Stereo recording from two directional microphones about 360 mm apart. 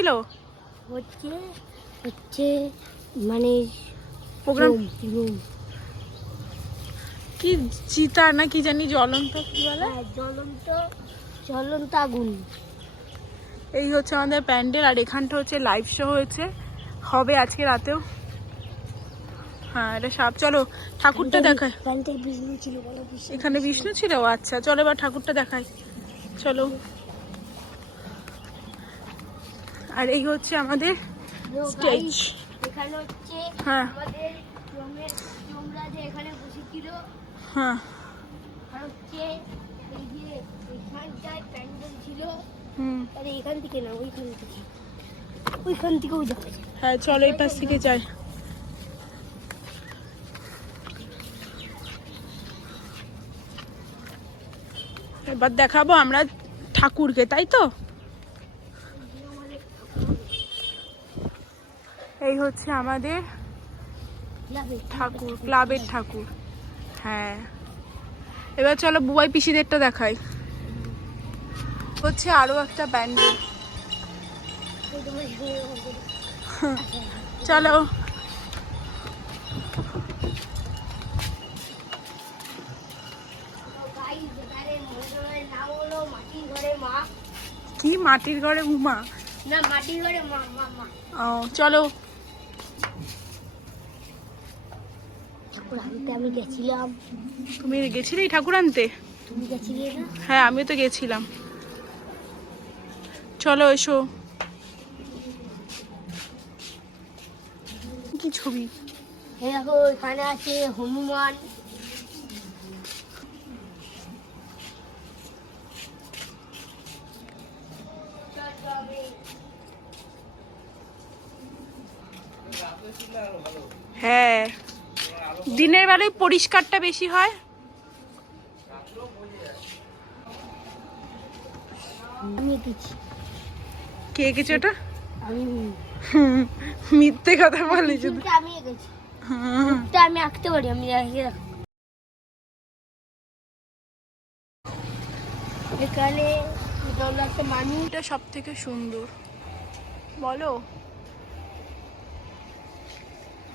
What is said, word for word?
হচ্ছে হচ্ছে মানে প্রোগ্রাম কি চিতা না কি জানি জ্বলন্ত কি বলে জ্বলন্ত জ্বলন্ত আগুন। এই হচ্ছে আমাদের প্যান্ডেল আর এখানটা হচ্ছে লাইভ শো হয়েছে হবে আজকে রাতেও। হ্যাঁ এটা সাপ। চলো ঠাকুরটা দেখায়। এখানে বিষ্ণু ছিল? আচ্ছা চলো এবার ঠাকুরটা দেখাই চলো। আর এই হচ্ছে আমাদের স্টেজ। এখানে হচ্ছে হ্যাঁ আমাদের তোমরা যে এখানে বসেছিল হ্যাঁ আর হচ্ছে এই যে এখানটায় প্যান্ডেল ছিল হুম আরে এখান থেকে না ওইখান থেকে ওইখান থেকেও যাবে। হ্যাঁ চলো এই পাশ থেকে যাই। এবার দেখাবো আমরা ঠাকুরকে তাই তো। এই হচ্ছে আমাদের ঠাকুর ক্লাবের ঠাকুর। হ্যাঁ এবার চলো বুবাই পিসিদেরটা দেখাই। হচ্ছে আরো একটা প্যান্ডেল। চলো কি মাটির ঘরে উমা না মাটির ঘরে মা। ও চলো আমি গেছিলাম। তুমি গেছিলে ঠাকুর আনতে? তুমি গেছিলে না? হ্যাঁ আমিও তো গেছিলাম। চলো এসো। কি ছবি? এই দেখো এখানে আছে হনুমান। হ্যাঁ দিনের বেলায় পরিষ্কারটা বেশি হয়। কে এঁকেছে ওটা? মিথ্যে কথা বলে আমি এঁকেছি। আমি আঁকতে পারি আমি। এখানে মানুষটা সব থেকে সুন্দর বলো।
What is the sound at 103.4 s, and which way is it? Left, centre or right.
Speech, centre.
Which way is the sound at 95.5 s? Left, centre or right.
Centre.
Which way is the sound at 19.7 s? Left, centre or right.
Centre.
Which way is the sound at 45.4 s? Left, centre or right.
Centre.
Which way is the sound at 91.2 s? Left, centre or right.
Centre.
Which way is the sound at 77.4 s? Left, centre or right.
Centre.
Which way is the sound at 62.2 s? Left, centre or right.
Centre.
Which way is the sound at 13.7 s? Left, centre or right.
Centre.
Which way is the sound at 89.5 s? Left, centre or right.
Left.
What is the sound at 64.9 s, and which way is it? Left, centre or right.
Speech, centre.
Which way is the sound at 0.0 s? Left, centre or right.
Centre.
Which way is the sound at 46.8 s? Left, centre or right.
Centre.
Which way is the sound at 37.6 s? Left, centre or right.
Centre.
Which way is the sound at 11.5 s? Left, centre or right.
Centre.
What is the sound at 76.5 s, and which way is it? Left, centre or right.
Wind chime, centre.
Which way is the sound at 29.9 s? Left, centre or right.
Centre.